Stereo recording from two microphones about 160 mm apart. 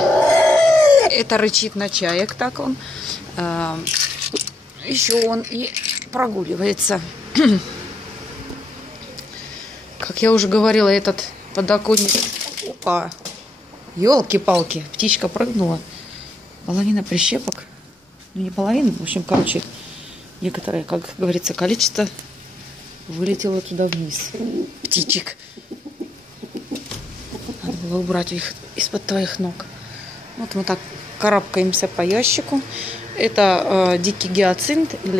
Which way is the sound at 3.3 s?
5° left (ahead or behind).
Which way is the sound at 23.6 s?
50° right (ahead or behind).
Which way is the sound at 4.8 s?
15° right (ahead or behind).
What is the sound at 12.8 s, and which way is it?
Speech, 10° right (ahead or behind).